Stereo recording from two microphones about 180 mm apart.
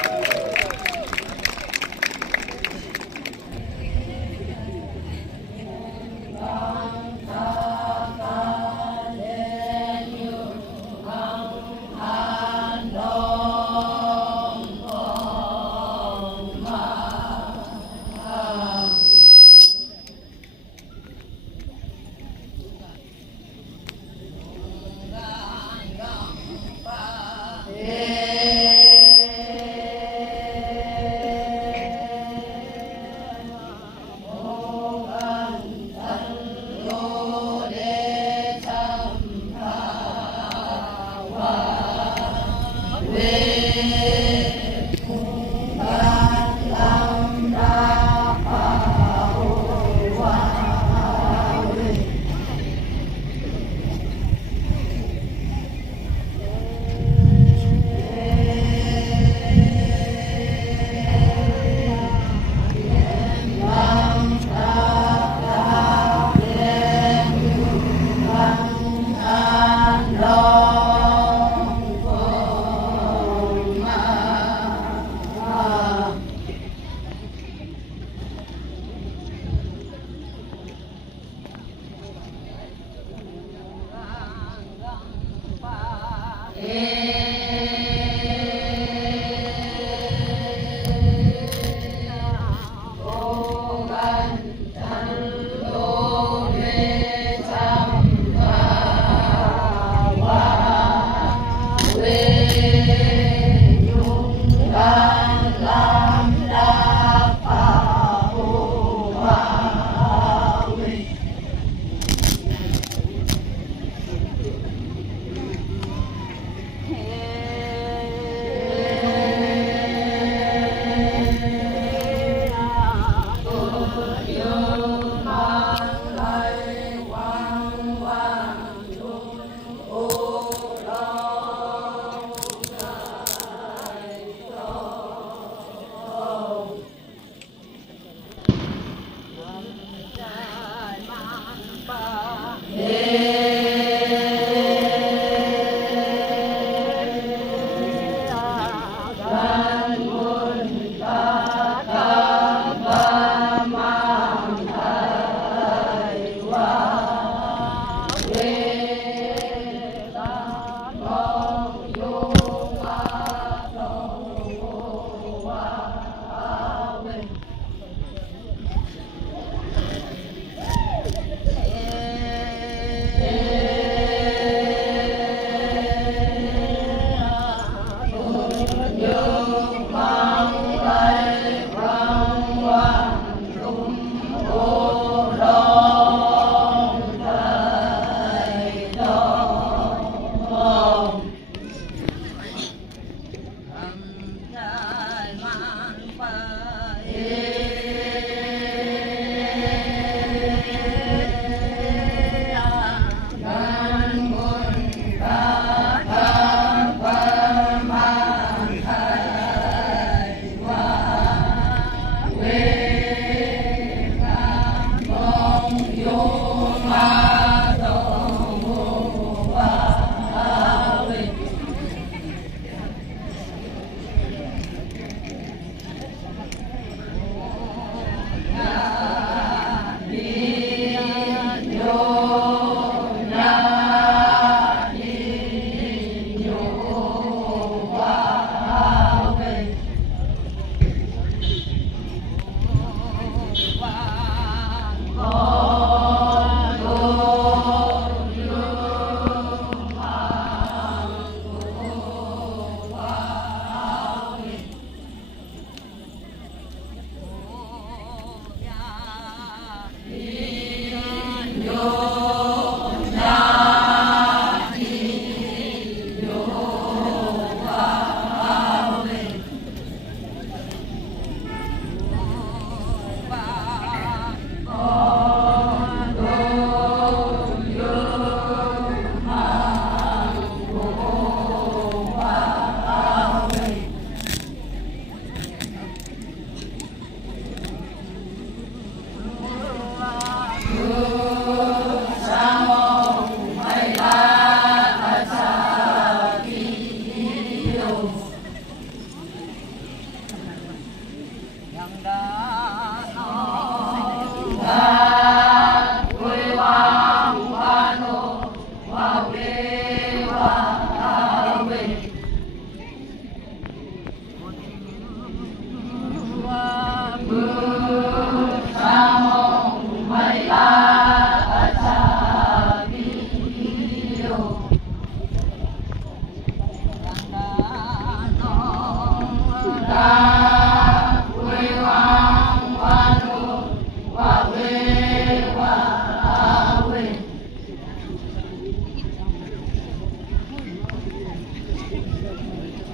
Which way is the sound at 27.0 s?
50° right (ahead or behind).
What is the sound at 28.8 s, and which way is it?
Fire alarm, 50° right (ahead or behind).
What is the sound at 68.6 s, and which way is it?
Chant, 50° right (ahead or behind).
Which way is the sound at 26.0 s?
50° right (ahead or behind).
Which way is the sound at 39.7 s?
55° right (ahead or behind).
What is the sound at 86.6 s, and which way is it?
Chant, 65° right (ahead or behind).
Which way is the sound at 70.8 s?
50° right (ahead or behind).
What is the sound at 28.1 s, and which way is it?
Chant, 50° right (ahead or behind).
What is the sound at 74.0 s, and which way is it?
Music, 55° right (ahead or behind).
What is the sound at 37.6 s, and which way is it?
Chant, 50° right (ahead or behind).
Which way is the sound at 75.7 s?
55° right (ahead or behind).